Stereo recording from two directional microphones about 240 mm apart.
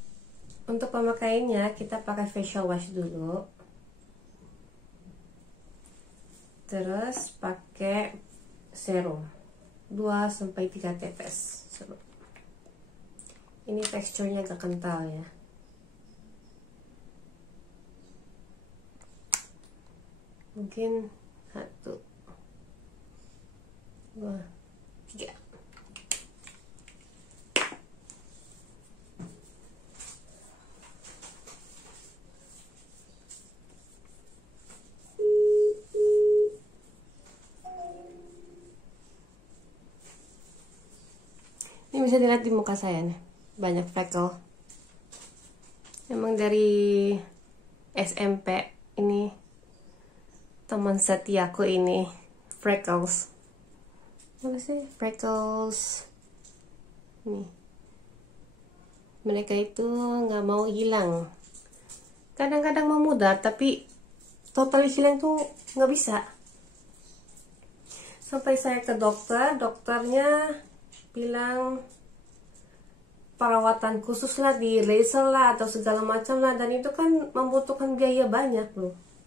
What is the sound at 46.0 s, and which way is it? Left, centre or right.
A woman's voice, centre.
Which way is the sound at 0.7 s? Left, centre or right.
Centre.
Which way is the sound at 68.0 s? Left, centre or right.
Centre.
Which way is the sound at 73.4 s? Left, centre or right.
Centre.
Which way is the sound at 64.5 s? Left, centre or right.
Centre.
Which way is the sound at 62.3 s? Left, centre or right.
Centre.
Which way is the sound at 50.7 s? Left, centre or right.
Centre.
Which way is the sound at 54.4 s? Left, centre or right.
Centre.